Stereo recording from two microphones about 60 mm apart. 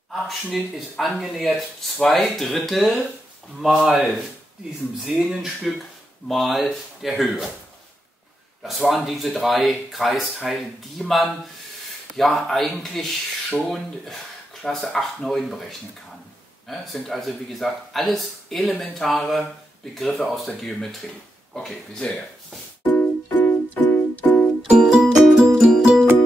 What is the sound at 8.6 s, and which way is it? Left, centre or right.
Speech, centre.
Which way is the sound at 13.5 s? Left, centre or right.
Centre.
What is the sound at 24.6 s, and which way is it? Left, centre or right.
Music, centre.